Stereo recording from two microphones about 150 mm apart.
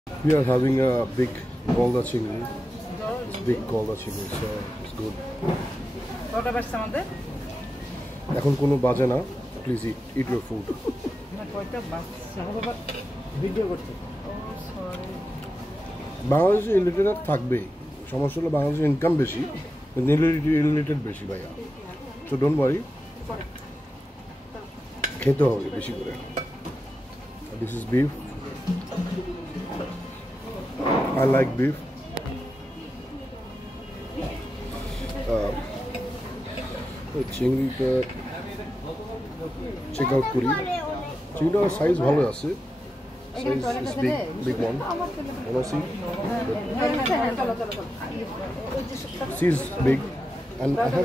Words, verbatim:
We are having a big golda chingri. It's big golda chingri, so it's good. What about some of এখন কোনো বাজে না, please it it your food. না কয়টা বাচ্চা বাবা ভিডিও করতে। ও সরি। বাংলাদেশে ইলিটারেট থাকবে, সমস্যা হলো বাংলাদেশে ইনকাম বেশি, ইলিটারেট বেশি ভাইয়া। সো ডোন্ট ওয়ারি, খেতে হবে বেশি করে। This is beef. I like beef. Uh, চিংড়ি চেক আউট করি। চিংড়িটার সাইজ ভালো আছে, size is big big one. Wanna see? See is big and I have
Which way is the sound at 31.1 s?
15° left (ahead or behind).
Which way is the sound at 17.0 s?
15° left (ahead or behind).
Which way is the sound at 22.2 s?
15° left (ahead or behind).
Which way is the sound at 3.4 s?
15° left (ahead or behind).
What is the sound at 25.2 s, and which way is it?
Speech, 10° left (ahead or behind).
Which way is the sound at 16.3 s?
15° left (ahead or behind).